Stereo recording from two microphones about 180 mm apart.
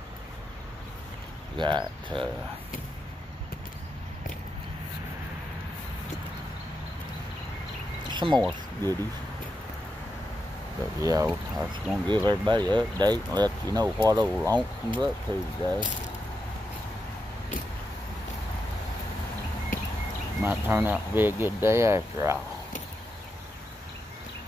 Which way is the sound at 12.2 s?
25° right (ahead or behind).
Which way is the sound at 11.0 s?
20° right (ahead or behind).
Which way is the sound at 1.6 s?
25° right (ahead or behind).